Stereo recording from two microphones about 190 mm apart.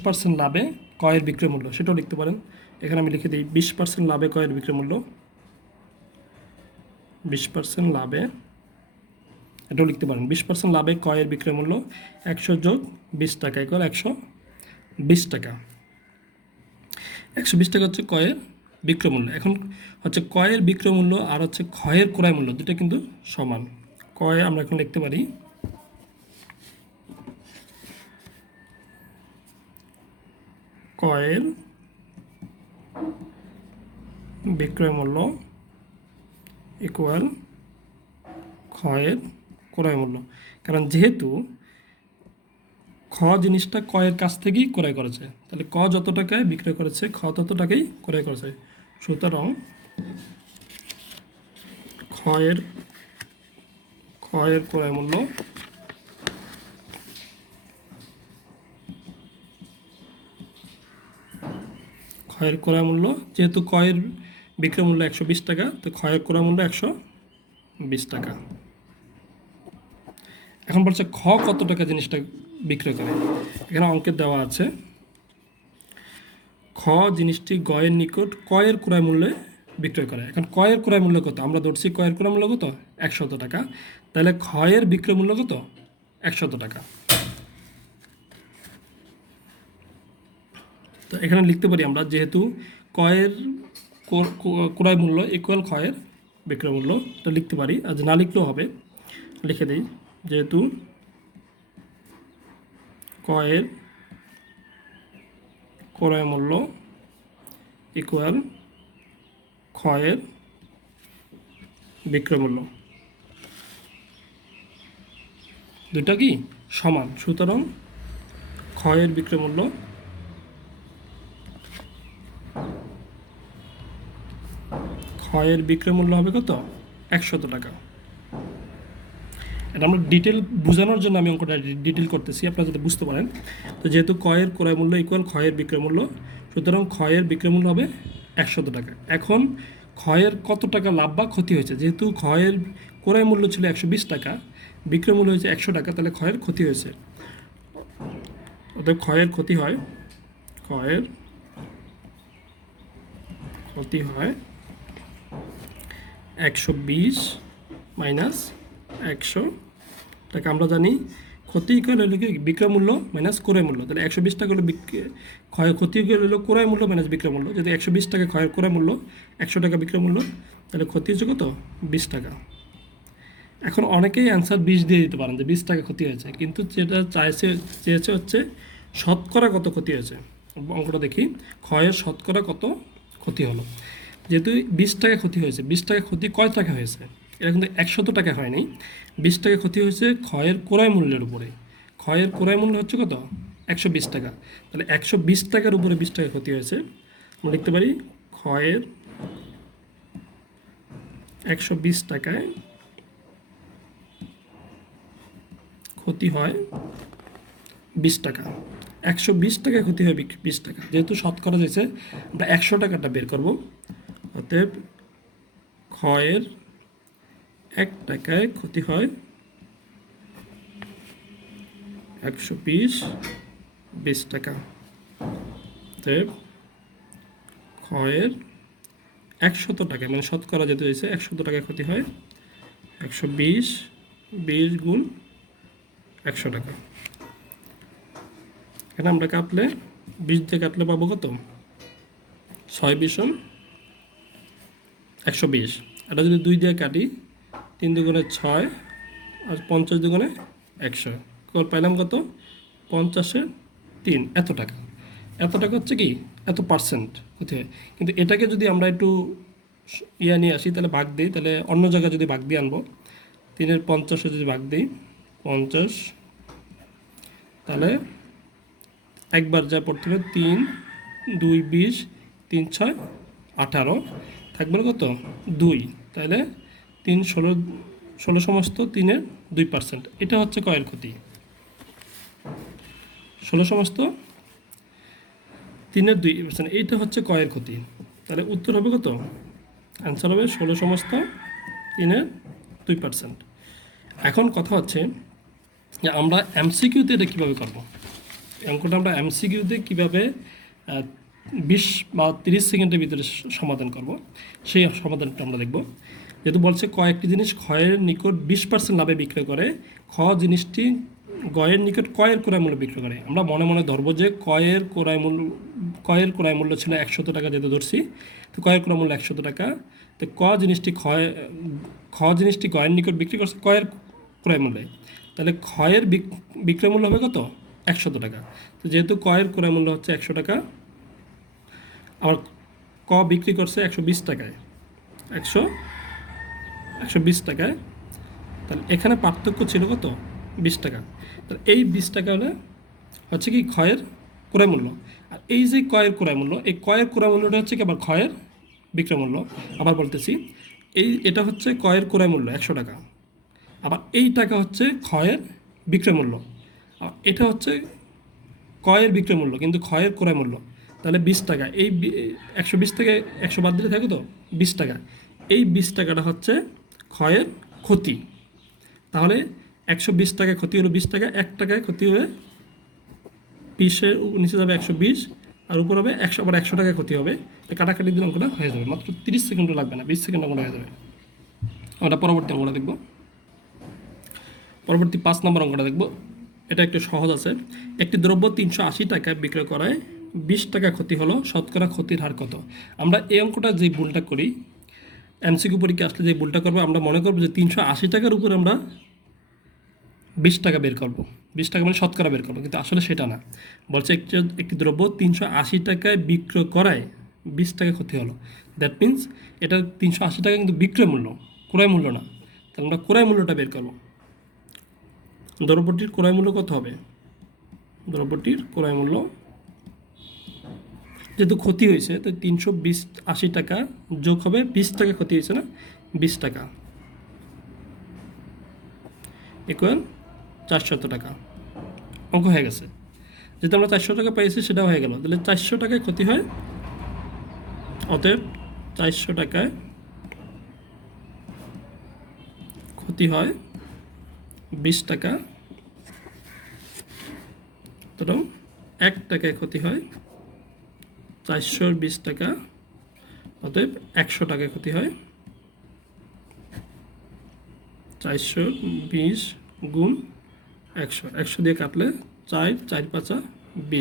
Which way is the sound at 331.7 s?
70° right (ahead or behind).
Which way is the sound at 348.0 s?
60° right (ahead or behind).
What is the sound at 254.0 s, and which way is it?
Speech, 70° right (ahead or behind).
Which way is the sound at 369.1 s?
80° right.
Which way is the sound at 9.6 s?
65° right (ahead or behind).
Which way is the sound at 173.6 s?
75° right (ahead or behind).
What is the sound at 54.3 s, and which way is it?
Speech, 75° right (ahead or behind).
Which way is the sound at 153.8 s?
85° right.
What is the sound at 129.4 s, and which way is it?
A man's voice, 60° right (ahead or behind).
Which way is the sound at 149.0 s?
90° right.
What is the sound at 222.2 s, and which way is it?
A man's voice, 85° right.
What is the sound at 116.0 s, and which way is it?
A man's voice, 65° right (ahead or behind).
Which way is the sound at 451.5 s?
90° right.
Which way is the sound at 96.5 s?
80° right.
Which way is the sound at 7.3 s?
90° right.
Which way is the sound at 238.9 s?
70° right (ahead or behind).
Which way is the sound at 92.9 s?
80° right.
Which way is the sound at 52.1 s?
85° right.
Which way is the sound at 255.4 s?
70° right (ahead or behind).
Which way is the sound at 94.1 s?
65° right (ahead or behind).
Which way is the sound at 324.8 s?
75° right (ahead or behind).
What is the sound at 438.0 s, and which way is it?
A man's voice, 90° right.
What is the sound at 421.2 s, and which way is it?
Speech, 90° right.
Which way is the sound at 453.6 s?
85° right.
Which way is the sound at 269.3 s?
65° right (ahead or behind).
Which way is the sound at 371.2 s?
80° right.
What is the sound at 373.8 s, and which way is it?
A man's voice, 90° right.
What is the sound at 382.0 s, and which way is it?
Speech, 55° right (ahead or behind).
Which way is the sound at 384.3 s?
70° right (ahead or behind).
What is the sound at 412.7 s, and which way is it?
Speech, 65° right (ahead or behind).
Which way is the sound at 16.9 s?
90° right.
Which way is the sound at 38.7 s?
80° right.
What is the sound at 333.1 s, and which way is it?
A man's voice, 70° right (ahead or behind).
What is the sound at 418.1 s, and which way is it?
Speech, 90° right.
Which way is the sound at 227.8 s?
75° right (ahead or behind).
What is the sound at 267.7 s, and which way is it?
Speech, 65° right (ahead or behind).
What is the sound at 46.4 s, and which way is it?
Speech, 70° right (ahead or behind).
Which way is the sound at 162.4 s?
65° right (ahead or behind).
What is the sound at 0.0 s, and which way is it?
Speech, 65° right (ahead or behind).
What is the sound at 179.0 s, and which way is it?
Speech, 90° right.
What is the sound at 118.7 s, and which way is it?
Speech, 85° right.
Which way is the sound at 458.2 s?
90° right.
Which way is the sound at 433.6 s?
70° right (ahead or behind).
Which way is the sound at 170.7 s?
90° right.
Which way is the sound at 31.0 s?
90° right.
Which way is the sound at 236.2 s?
85° right.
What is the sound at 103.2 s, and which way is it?
Speech, 90° right.